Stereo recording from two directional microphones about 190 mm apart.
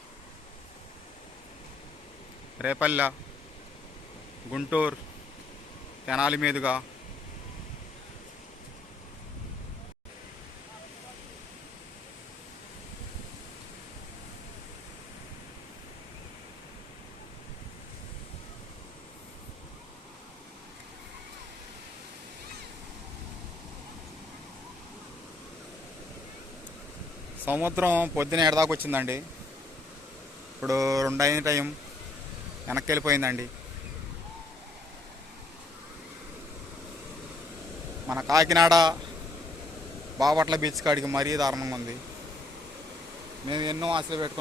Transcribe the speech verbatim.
రేపల్ల, గుంటూరు తెనాలి మీదుగా సముద్రం పొద్దున ఎడదాకా వచ్చిందండి. ఇప్పుడు రెండు అయిన టైం వెనక్కి వెళ్ళిపోయిందండి. మన కాకినాడ బాపట్ల బీచ్ కాడికి మరీ దారుణంగా ఉంది. మేము ఎన్నో ఆశలు పెట్టుకున్నాం.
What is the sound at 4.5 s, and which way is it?
A man's voice, 5° right (ahead or behind).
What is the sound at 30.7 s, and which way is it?
Speech, 15° right (ahead or behind).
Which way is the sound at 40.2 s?
20° right (ahead or behind).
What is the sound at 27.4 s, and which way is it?
Speech, 10° right (ahead or behind).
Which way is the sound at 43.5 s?
25° right (ahead or behind).